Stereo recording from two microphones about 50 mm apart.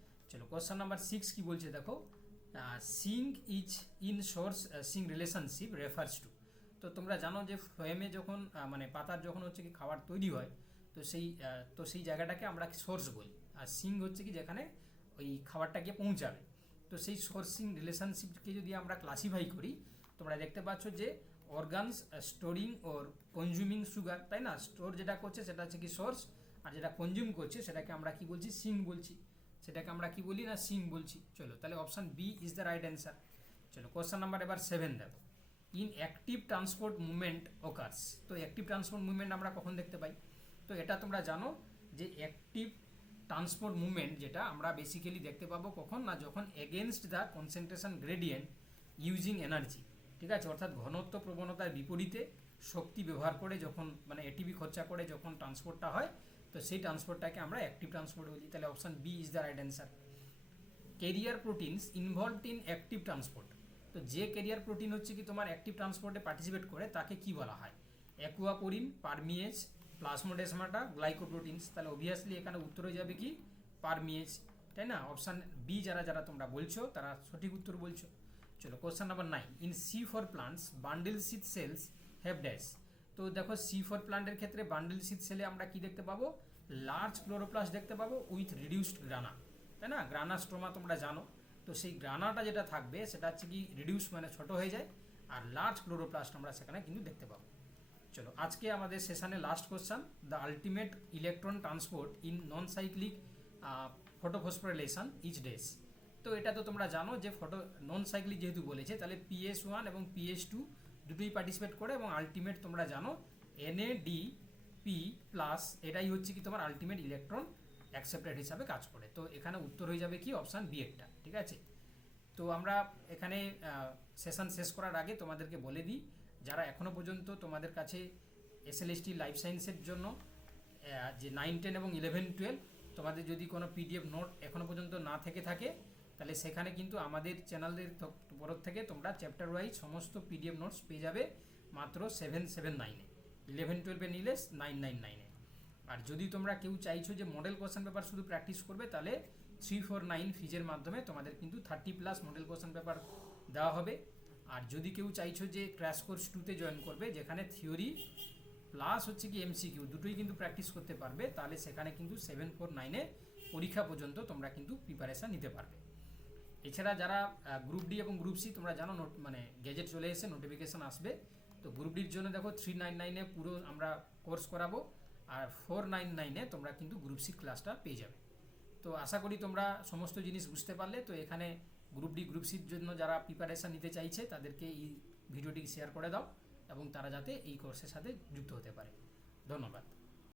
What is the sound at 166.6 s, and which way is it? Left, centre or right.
Speech, centre.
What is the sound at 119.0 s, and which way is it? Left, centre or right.
Speech, centre.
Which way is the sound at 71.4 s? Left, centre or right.
Centre.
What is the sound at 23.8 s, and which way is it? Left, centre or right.
Speech, centre.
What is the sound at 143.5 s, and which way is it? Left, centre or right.
Speech, centre.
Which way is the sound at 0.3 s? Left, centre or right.
Centre.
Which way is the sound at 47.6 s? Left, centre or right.
Centre.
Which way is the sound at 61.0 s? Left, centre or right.
Centre.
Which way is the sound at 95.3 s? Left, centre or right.
Centre.